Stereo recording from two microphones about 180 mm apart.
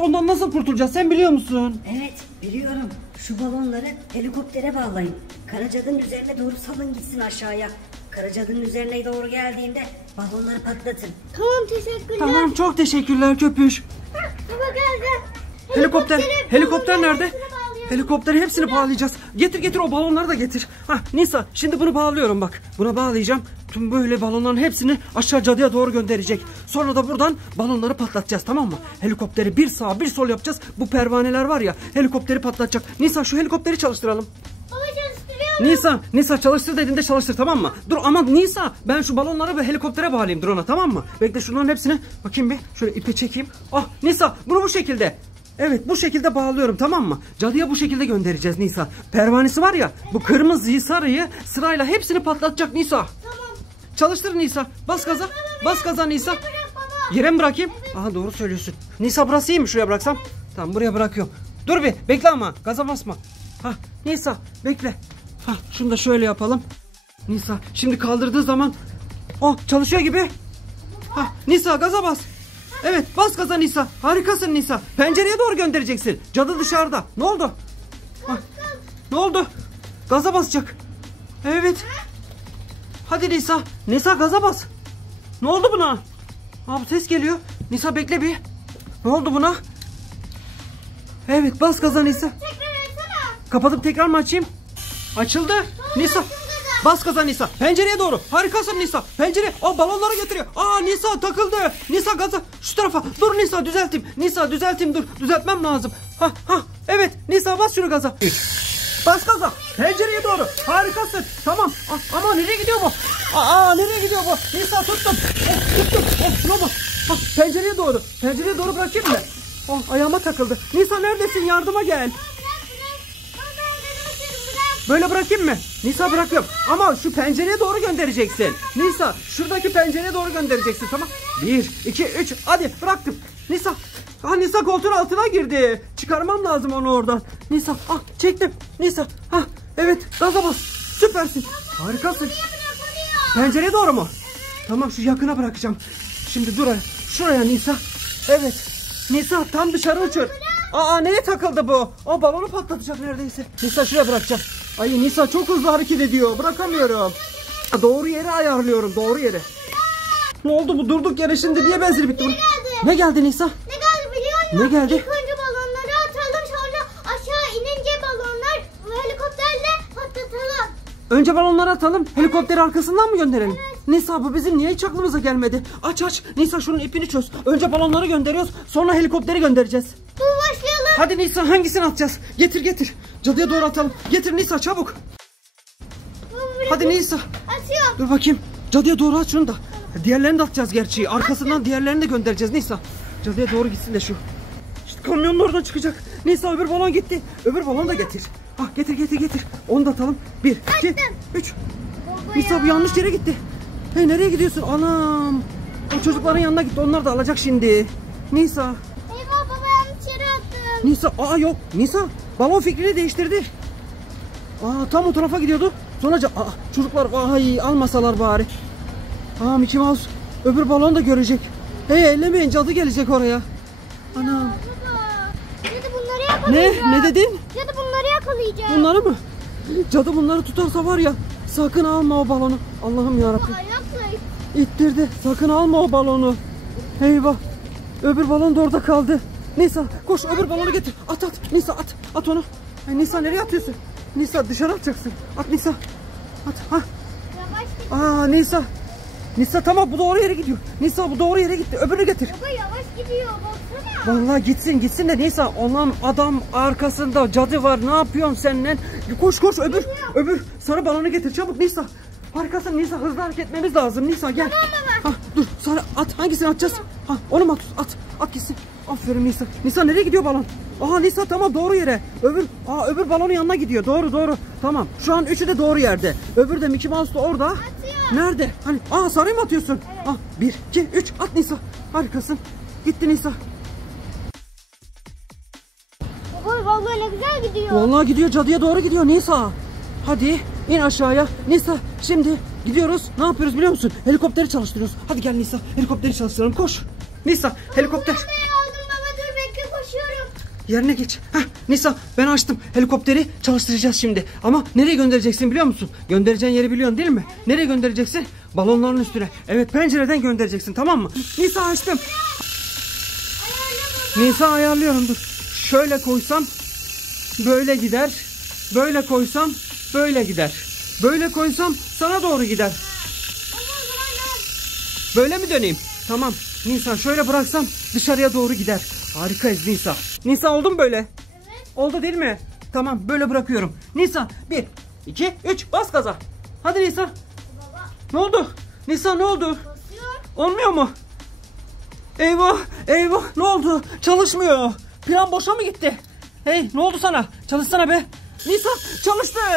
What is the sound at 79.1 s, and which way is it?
Speech, 5° right (ahead or behind).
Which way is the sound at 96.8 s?
5° left (ahead or behind).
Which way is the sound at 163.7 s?
Centre (ahead or behind).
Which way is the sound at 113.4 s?
20° right (ahead or behind).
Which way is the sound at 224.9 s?
65° right (ahead or behind).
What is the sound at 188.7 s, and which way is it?
Speech, 35° right (ahead or behind).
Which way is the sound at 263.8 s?
15° right (ahead or behind).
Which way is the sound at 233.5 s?
60° right (ahead or behind).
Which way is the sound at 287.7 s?
25° right (ahead or behind).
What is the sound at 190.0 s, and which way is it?
Speech, 10° right (ahead or behind).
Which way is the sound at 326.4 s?
15° right (ahead or behind).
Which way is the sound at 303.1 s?
Centre (ahead or behind).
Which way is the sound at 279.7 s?
20° right (ahead or behind).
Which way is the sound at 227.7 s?
10° right (ahead or behind).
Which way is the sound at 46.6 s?
15° right (ahead or behind).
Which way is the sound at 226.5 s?
35° right (ahead or behind).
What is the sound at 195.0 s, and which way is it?
Speech, 10° right (ahead or behind).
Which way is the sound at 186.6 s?
20° right (ahead or behind).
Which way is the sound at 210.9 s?
25° right (ahead or behind).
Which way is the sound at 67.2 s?
10° right (ahead or behind).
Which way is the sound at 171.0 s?
15° right (ahead or behind).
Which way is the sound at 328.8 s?
20° right (ahead or behind).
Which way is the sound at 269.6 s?
15° right (ahead or behind).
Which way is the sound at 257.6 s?
15° right (ahead or behind).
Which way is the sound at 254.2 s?
20° right (ahead or behind).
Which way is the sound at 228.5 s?
35° right (ahead or behind).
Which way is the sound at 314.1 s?
5° right (ahead or behind).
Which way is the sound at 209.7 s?
25° right (ahead or behind).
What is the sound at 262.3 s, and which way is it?
Speech, 5° left (ahead or behind).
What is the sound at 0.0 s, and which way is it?
Speech, centre (ahead or behind).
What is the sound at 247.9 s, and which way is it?
Speech, 20° right (ahead or behind).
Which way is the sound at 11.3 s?
35° right (ahead or behind).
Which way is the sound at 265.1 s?
25° right (ahead or behind).